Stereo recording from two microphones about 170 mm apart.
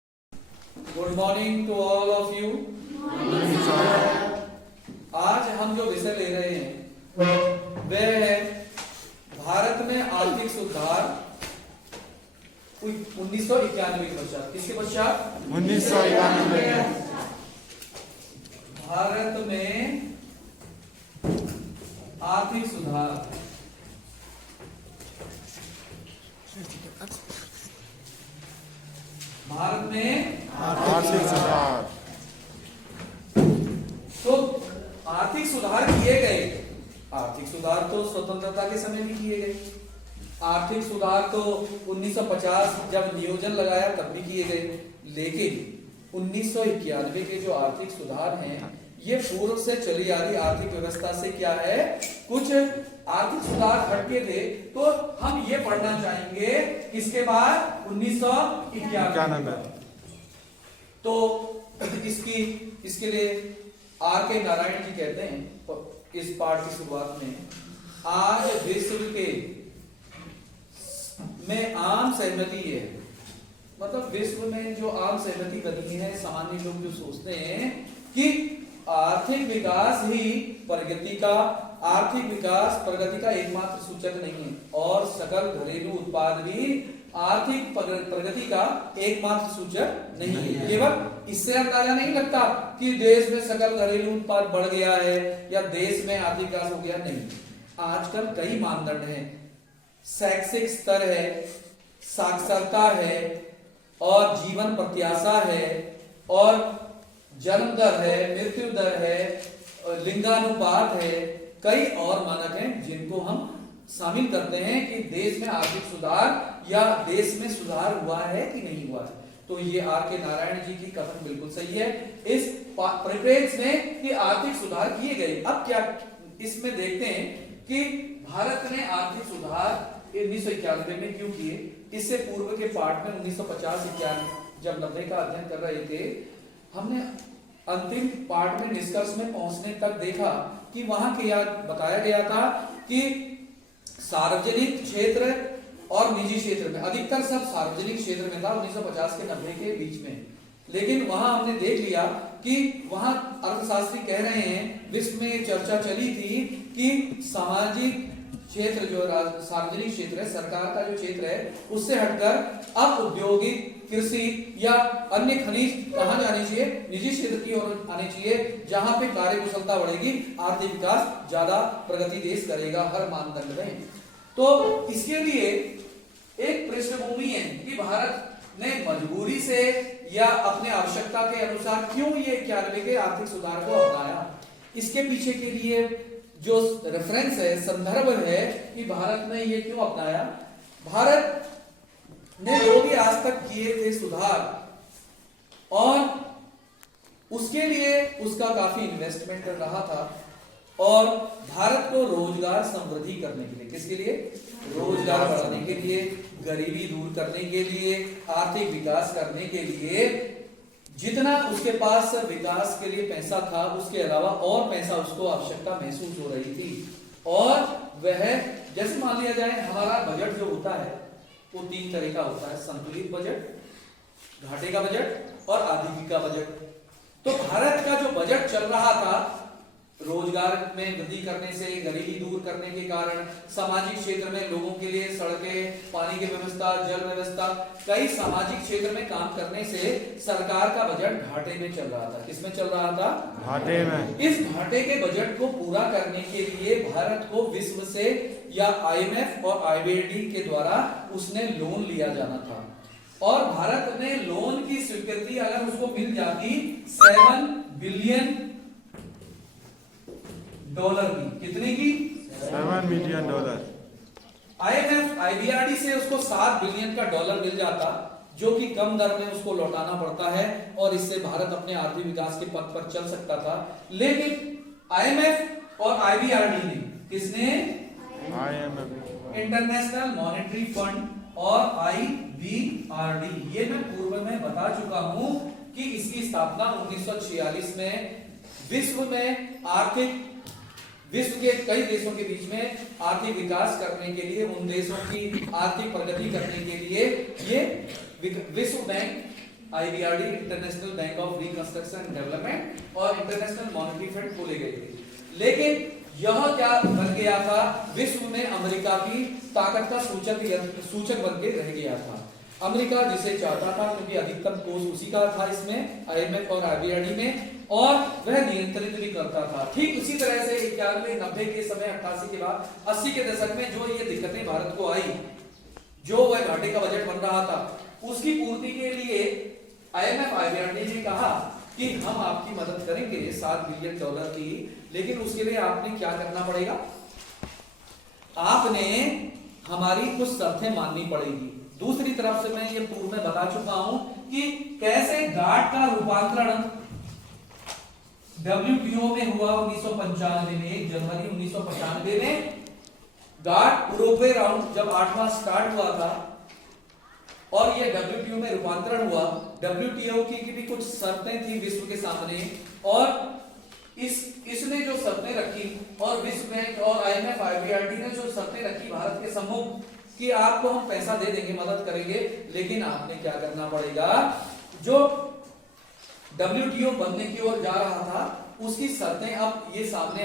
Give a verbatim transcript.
Good morning to all of you. आज हम जो विषय ले रहे हैं वह है भारत में आर्थिक सुधार उन्नीस सौ इक्यानवे के पश्चात। किसके पश्चात? उन्नीस सौ इक्यानवे। भारत में आर्थिक सुधार भारत में आर्थिक सुधार तो आर्थिक सुधार किए गए। आर्थिक सुधार तो स्वतंत्रता के समय भी किए गए। आर्थिक सुधार तो उन्नीस सौ पचास जब नियोजन लगाया तब भी किए गए। लेकिन उन्नीस सौ इक्यानवे के जो आर्थिक सुधार हैं ये पूर्व से चली आ रही आर्थिक व्यवस्था से क्या है, कुछ आर्थिक सुधार हटके थे। तो हम ये पढ़ना चाहेंगे किसके बाद? उन्नीस सौ इक्यानवे। तो इसकी इसके लिए आर के नारायण जी कहते हैं इस पाठ की शुरुआत में, आज विश्व के में आम सहमति है, मतलब विश्व में जो आम सहमति बनी है, सामान्य लोग जो सोचते हैं कि आर्थिक विकास ही प्रगति का आर्थिक विकास प्रगति का एकमात्र सूचक नहीं है और सकल घरेलू उत्पाद भी आर्थिक प्रगति का एकमात्र सूचक नहीं, नहीं है। केवल इससे अंदाजा नहीं लगता कि देश में सकल घरेलू उत्पाद बढ़ गया है या देश में आर्थिक विकास हो गया, नहीं। आजकल कई मानदंड हैं, शैक्षिक स्तर है, साक्षरता है और जीवन प्रत्याशा है और जन्म दर है, मृत्यु दर है, लिंगानुपात है, कई और मानक हैं जिनको हम शामिल करते हैं कि देश में आर्थिक सुधार या देश में सुधार हुआ है कि नहीं हुआ है। तो ये आर के नारायण जी की कथन बिल्कुल सही है इस परिप्रेक्ष्य में कि आर्थिक सुधार किए गए। अब क्या इसमें देखते हैं कि भारत ने आर्थिक सुधार उन्नीस सौ इक्यानवे में क्यों किए। इससे पूर्व के पाठ में उन्नीस सौ पचास इक्यानवे जब नब्बे का अध्ययन कर रहे थे, हमने अंतिम पाठ में निष्कर्ष में पहुंचने तक देखा कि वहां क्या बताया गया था कि सार्वजनिक क्षेत्र और निजी क्षेत्र में, अधिकतर सब सार्वजनिक क्षेत्र में था उन्नीस सौ पचास के नब्बे के बीच में। लेकिन वहां हमने देख लिया कि वहां अर्थशास्त्री कह रहे हैं, विश्व में चर्चा चली थी कि सामाजिक क्षेत्र जो सार्वजनिक क्षेत्र है, सरकार का जो क्षेत्र है, उससे हटकर अब औद्योगिक, कृषि या अन्य खनिज कहां जानी चाहिए? निजी क्षेत्र की ओर आनी चाहिए, जहां पे कार्य कुशलता बढ़ेगी, आर्थिक विकास ज्यादा प्रगति देश करेगा हर मानदंड में। तो इसके लिए एक पृष्ठभूमि है कि भारत ने मजबूरी से या अपने आवश्यकता के अनुसार क्यों ये इक्यानवे के आर्थिक सुधार को अपनाया। इसके पीछे के लिए जो रेफरेंस है, संदर्भ है कि भारत ने ये क्यों अपनाया। भारत ने जो भी आज तक किए थे सुधार और उसके लिए उसका काफी इन्वेस्टमेंट कर रहा था और भारत को रोजगार समृद्धि करने के लिए, किसके लिए? रोजगार बढ़ाने के लिए, गरीबी दूर करने के लिए, आर्थिक विकास करने के लिए जितना उसके पास विकास के लिए पैसा था उसके अलावा और पैसा उसको आवश्यकता महसूस हो रही थी। और वह जैसे मान लिया जाए हमारा बजट जो होता है वो तीन तरह का होता है, संतुलित बजट, घाटे का बजट और आधी का बजट। तो भारत का जो बजट चल रहा था रोजगार में वृद्धि करने से, गरीबी दूर करने के कारण, सामाजिक क्षेत्र में लोगों के लिए सड़कें, पानी की व्यवस्था, जल व्यवस्था, कई सामाजिक क्षेत्र में काम करने से सरकार का बजट घाटे में चल रहा था। किसमें चल रहा था? घाटे में। इस घाटे के बजट को पूरा करने के लिए भारत को विश्व से या आई एम एफ और आई बी डी के द्वारा उसने लोन लिया जाना था और भारत ने लोन की स्वीकृति अगर उसको मिल जाती सेवन बिलियन डॉलर की, कितने की? Seven billion dollar. I am F I B R D से उसको सात बिलियन का डॉलर मिल जाता जो कि कम दर में उसको लौटाना पड़ता है और इससे भारत अपने आर्थिक विकास के पथ पर चल सकता था। लेकिन आई एम एफ और आई बी आर डी ने, किसने? I am F, international monetary fund और आई बी आर डी। ये मैं पूर्व में बता चुका हूं कि इसकी स्थापना उन्नीस सौ छियालीस में विश्व में आर्थिक विश्व के कई देशों के बीच में आर्थिक विकास करने के लिए, उन देशों की आर्थिक प्रगति करने के लिए ये विश्व bank, I B R D, international bank of reconstruction and development और इंटरनेशनल मॉनेटरी फंड खोले गए थे। लेकिन यह क्या बन गया था? विश्व में अमेरिका की ताकत का सूचक सूचक बन के रह गया था। अमेरिका जिसे चाहता था क्योंकि अधिकतम कोष उसी का था इसमें, आई एम एफ और आई बी आर डी में, और वह नियंत्रित भी करता था। ठीक उसी तरह से इक्यानवे नब्बे के समय, अट्ठासी के बाद अस्सी के दशक में जो ये दिक्कतें भारत को आई, जो वह घाटे का बजट बन रहा था, उसकी पूर्ति के लिए I am F I B R D ने कहा कि हम आपकी मदद करेंगे सात बिलियन डॉलर की, लेकिन उसके लिए आपने क्या करना पड़ेगा? आपने हमारी कुछ शर्तें माननी पड़ेगी। दूसरी तरफ से मैं ये पूर्व में बता चुका हूं कि कैसे गाट का रूपांतरण डब्ल्यू टी ओ में हुआ उन्नीस सौ पंचानवे में, एक जनवरी उन्नीस सौ पंचानवे में गाट उरुग्वे राउंड जब आठवां स्टार्ट हुआ था और ये डब्ल्यू टी ओ में रूपांतरण हुआ। डब्ल्यू टी ओ की भी कुछ शर्तें थी विश्व के सामने और इस इसने जो शर्तें रखी और विश्व बैंक और I am F I B R D ने जो शर्तें रखी भारत के सम्मुख कि आपको हम पैसा दे देंगे, मदद करेंगे, लेकिन आपने क्या करना पड़ेगा? जो डब्ल्यू टी ओ बनने की ओर जा रहा था उसकी शर्तें अब ये सामने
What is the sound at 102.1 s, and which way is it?
A man's voice, 25° right (ahead or behind).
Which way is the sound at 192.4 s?
20° right (ahead or behind).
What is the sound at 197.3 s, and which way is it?
Speech, 20° right (ahead or behind).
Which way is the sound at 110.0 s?
25° right (ahead or behind).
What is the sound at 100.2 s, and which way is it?
Speech, 25° right (ahead or behind).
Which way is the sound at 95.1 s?
20° right (ahead or behind).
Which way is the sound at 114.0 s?
25° right (ahead or behind).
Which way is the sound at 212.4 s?
20° right (ahead or behind).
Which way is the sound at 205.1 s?
20° right (ahead or behind).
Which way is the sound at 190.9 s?
25° right (ahead or behind).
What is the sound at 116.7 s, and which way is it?
Speech, 20° right (ahead or behind).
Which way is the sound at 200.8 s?
25° right (ahead or behind).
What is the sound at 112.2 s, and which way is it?
Speech, 25° right (ahead or behind).